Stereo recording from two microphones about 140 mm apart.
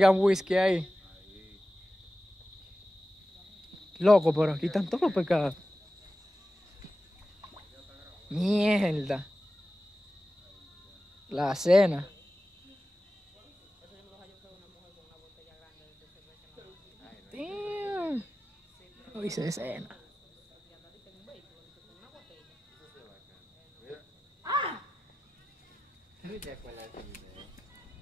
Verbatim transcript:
un whisky ahí. Loco, pero aquí están todos los pescados. Mierda. La cena. Damn. Hoy se cena. Ah.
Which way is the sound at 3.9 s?
Centre (ahead or behind).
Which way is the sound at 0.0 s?
5° right (ahead or behind).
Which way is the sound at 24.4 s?
30° right (ahead or behind).